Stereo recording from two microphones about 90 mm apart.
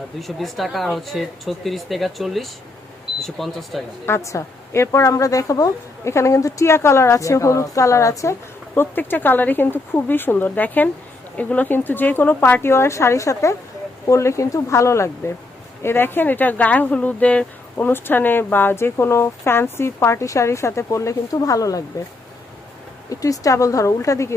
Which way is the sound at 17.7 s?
25° left (ahead or behind).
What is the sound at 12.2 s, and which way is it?
Speech, 20° left (ahead or behind).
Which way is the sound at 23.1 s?
40° left (ahead or behind).